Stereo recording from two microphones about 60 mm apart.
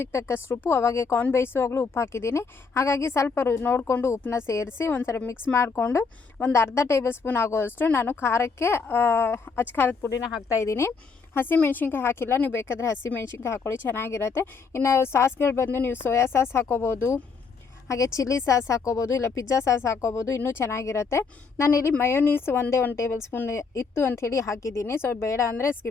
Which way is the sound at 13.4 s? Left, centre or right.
Left.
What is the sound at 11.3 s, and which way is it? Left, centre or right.
A woman's voice, left.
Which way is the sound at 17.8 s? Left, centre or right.
Left.